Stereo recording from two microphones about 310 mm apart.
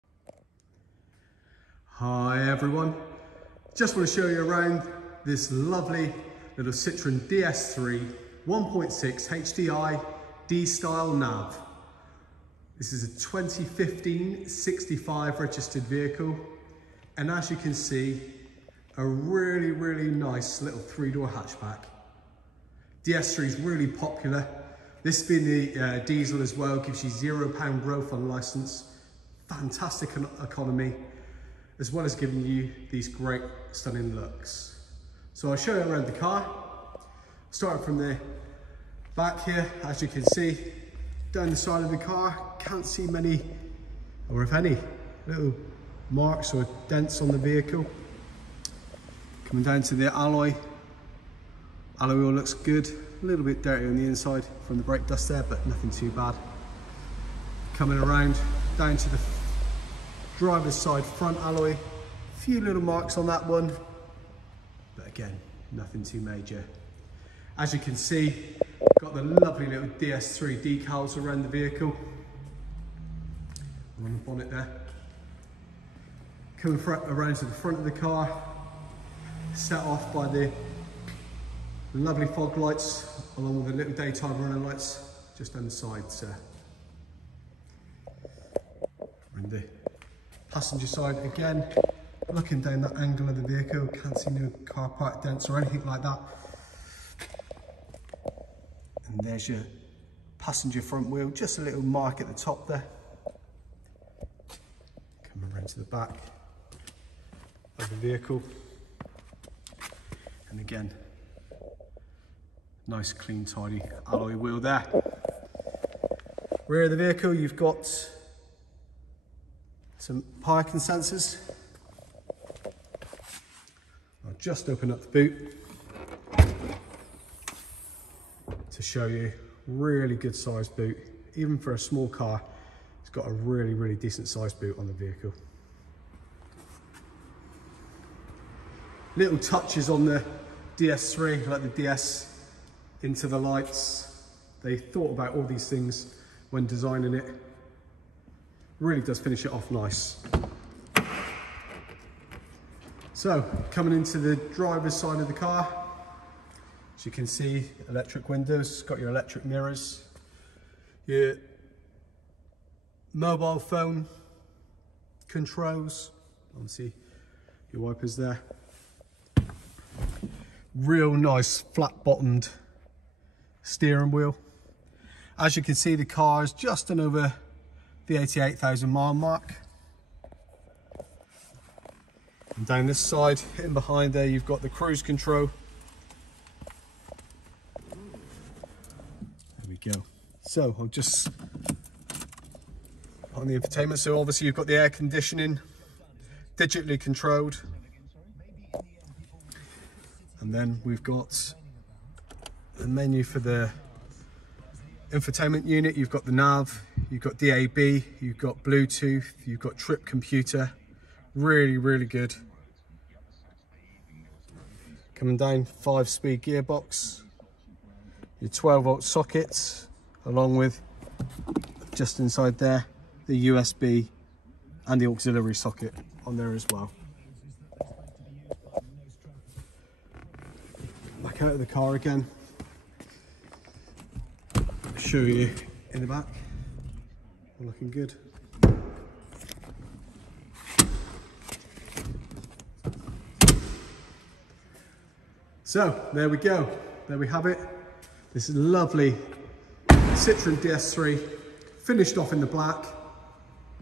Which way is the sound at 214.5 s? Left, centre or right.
Centre.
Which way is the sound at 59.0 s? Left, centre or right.
Centre.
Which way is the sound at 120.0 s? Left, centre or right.
Centre.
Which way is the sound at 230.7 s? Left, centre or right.
Centre.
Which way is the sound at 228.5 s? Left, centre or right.
Left.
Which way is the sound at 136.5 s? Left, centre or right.
Centre.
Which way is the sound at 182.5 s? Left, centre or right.
Centre.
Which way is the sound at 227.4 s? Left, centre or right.
Centre.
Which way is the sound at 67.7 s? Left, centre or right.
Centre.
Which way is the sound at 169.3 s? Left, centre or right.
Centre.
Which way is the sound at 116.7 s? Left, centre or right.
Centre.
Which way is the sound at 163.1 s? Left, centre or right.
Centre.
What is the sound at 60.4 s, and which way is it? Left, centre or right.
A man's voice, centre.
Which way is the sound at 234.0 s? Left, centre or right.
Centre.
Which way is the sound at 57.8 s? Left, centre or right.
Centre.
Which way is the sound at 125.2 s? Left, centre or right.
Centre.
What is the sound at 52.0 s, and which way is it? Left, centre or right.
A man's voice, centre.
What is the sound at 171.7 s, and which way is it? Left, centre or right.
Speech, centre.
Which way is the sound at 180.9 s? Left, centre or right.
Centre.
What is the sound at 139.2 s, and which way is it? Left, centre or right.
A man's voice, centre.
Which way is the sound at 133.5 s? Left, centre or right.
Centre.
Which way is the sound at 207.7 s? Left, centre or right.
Centre.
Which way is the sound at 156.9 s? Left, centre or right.
Centre.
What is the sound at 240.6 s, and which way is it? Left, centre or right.
Vehicle, centre.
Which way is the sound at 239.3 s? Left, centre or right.
Centre.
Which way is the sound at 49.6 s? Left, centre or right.
Centre.